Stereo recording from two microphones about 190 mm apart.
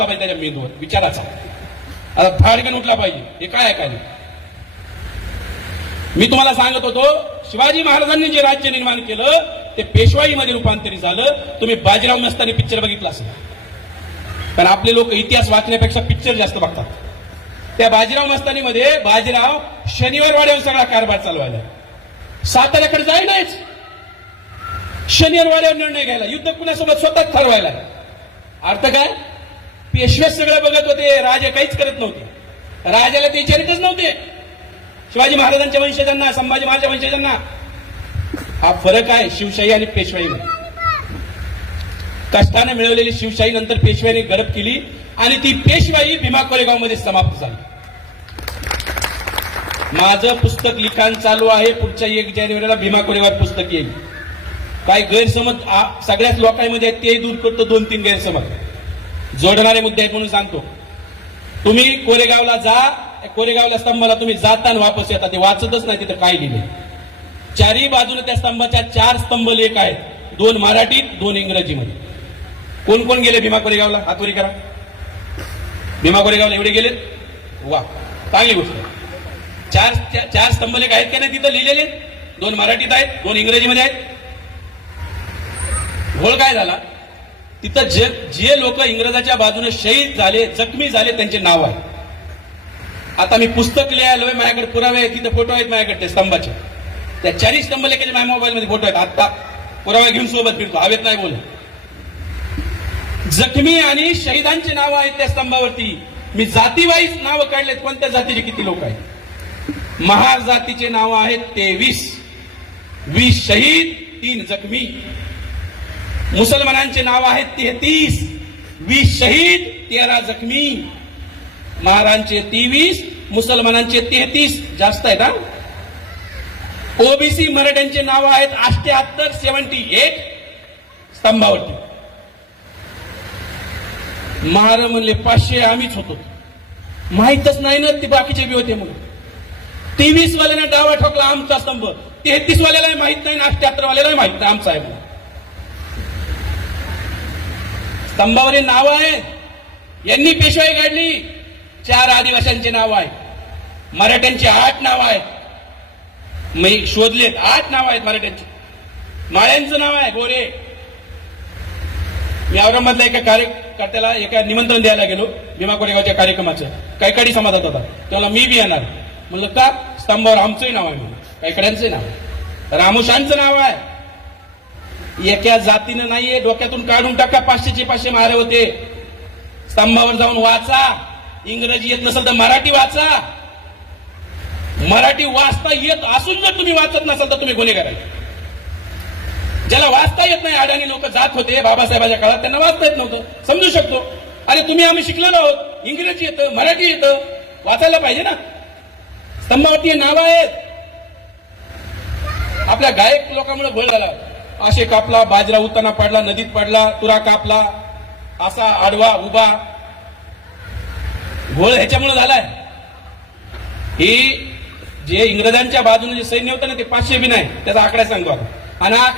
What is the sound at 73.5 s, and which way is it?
A man's voice, 30° left (ahead or behind).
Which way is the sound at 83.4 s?
30° left (ahead or behind).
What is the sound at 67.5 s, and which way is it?
A man's voice, 35° left (ahead or behind).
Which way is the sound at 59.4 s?
40° left (ahead or behind).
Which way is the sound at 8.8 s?
35° left (ahead or behind).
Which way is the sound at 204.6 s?
30° left (ahead or behind).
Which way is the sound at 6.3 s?
35° left (ahead or behind).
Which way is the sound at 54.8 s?
35° left (ahead or behind).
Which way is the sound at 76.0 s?
30° left (ahead or behind).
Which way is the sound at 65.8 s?
35° left (ahead or behind).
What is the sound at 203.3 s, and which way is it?
A man's voice, 50° left (ahead or behind).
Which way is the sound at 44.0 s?
35° left (ahead or behind).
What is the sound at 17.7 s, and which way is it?
A man's voice, 35° left (ahead or behind).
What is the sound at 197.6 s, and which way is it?
A man's voice, 50° left (ahead or behind).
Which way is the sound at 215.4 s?
35° left (ahead or behind).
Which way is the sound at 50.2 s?
35° left (ahead or behind).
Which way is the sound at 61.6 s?
40° left (ahead or behind).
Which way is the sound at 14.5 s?
40° left (ahead or behind).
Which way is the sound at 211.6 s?
35° left (ahead or behind).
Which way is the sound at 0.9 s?
35° left (ahead or behind).